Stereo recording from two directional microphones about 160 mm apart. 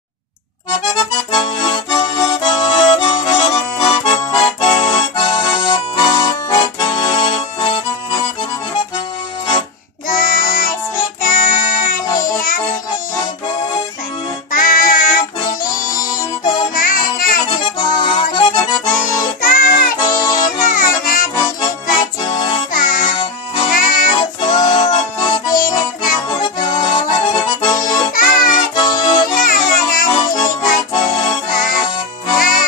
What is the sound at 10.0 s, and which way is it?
Child singing, 55° left (ahead or behind).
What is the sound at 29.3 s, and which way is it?
Music, 60° left (ahead or behind).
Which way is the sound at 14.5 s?
60° left (ahead or behind).